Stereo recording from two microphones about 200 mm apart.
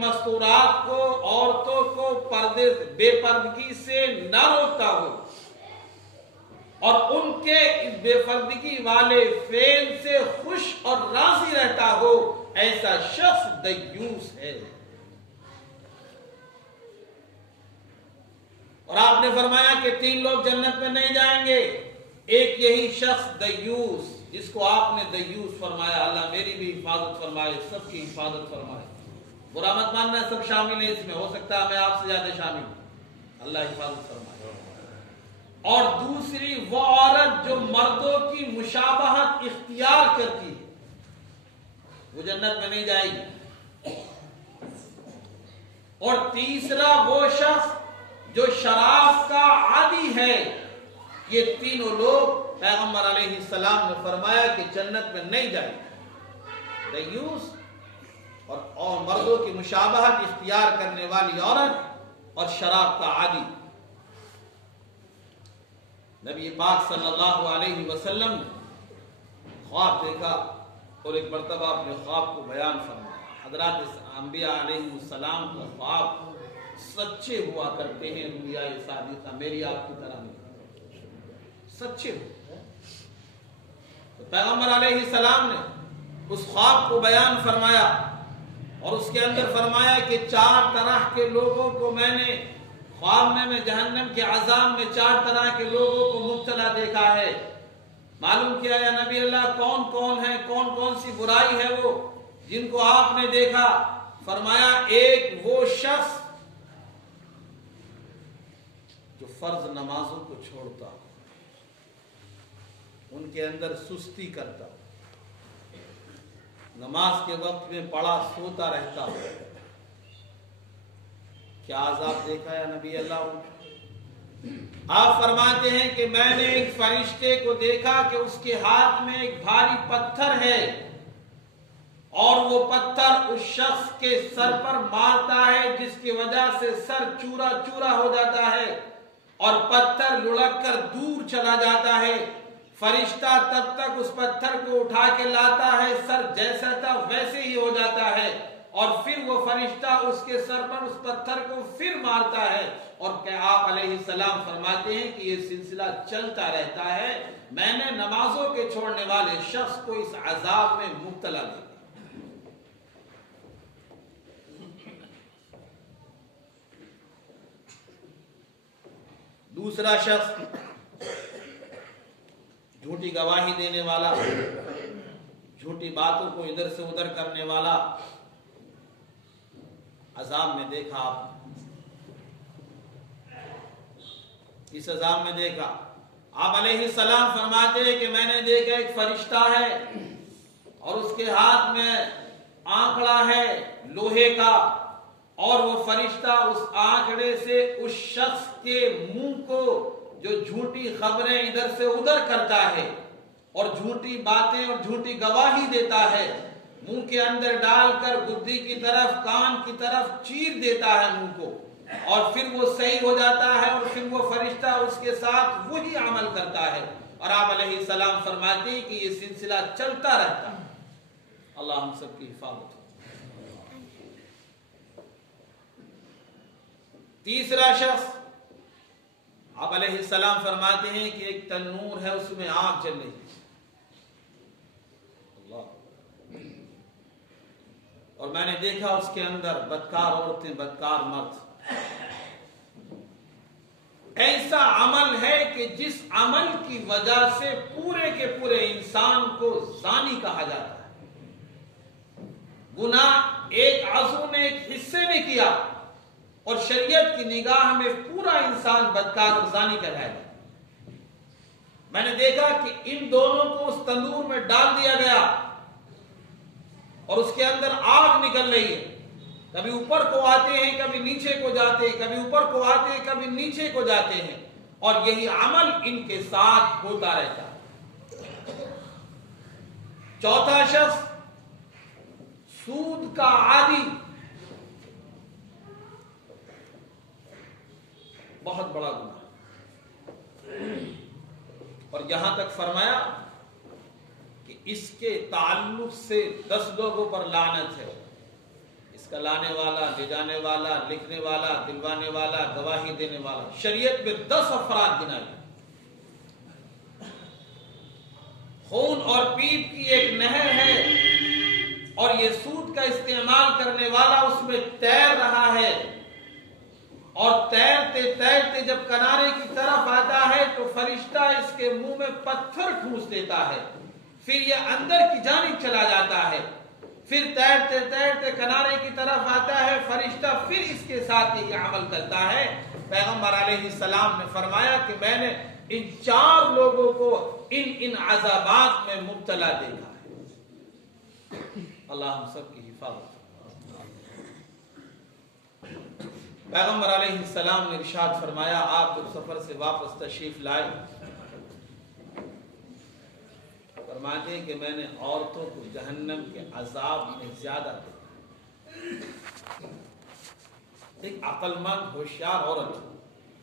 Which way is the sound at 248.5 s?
15° right (ahead or behind).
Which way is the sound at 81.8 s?
15° right (ahead or behind).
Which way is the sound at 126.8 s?
15° right (ahead or behind).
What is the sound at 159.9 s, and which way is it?
A man's voice, 15° right (ahead or behind).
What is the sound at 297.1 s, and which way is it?
A man's voice, 15° right (ahead or behind).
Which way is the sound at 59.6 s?
20° right (ahead or behind).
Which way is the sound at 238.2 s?
20° right (ahead or behind).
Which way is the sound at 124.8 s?
20° right (ahead or behind).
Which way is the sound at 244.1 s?
15° right (ahead or behind).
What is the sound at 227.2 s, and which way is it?
A man's voice, 20° right (ahead or behind).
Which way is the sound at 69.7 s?
20° right (ahead or behind).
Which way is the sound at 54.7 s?
15° right (ahead or behind).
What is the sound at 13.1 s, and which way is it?
A man's voice, 15° right (ahead or behind).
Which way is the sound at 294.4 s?
15° right (ahead or behind).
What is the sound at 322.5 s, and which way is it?
Speech, 15° right (ahead or behind).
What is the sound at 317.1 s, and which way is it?
A man's voice, 15° right (ahead or behind).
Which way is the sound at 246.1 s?
15° right (ahead or behind).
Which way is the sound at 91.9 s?
15° right (ahead or behind).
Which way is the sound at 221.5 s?
20° right (ahead or behind).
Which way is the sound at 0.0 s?
15° right (ahead or behind).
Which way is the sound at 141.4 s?
15° right (ahead or behind).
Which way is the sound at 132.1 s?
15° right (ahead or behind).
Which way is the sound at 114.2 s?
20° right (ahead or behind).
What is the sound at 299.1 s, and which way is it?
A man's voice, 15° right (ahead or behind).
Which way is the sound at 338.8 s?
15° right (ahead or behind).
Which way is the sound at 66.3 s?
15° right (ahead or behind).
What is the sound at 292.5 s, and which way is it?
A man's voice, 15° right (ahead or behind).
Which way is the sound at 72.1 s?
20° right (ahead or behind).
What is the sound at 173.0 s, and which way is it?
A man's voice, 20° right (ahead or behind).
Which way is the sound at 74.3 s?
15° right (ahead or behind).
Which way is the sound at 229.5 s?
15° right (ahead or behind).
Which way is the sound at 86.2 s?
15° right (ahead or behind).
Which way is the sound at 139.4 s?
15° right (ahead or behind).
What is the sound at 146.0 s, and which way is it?
A man's voice, 15° right (ahead or behind).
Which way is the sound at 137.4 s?
15° right (ahead or behind).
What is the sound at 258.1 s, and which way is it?
A man's voice, 15° right (ahead or behind).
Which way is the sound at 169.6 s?
20° right (ahead or behind).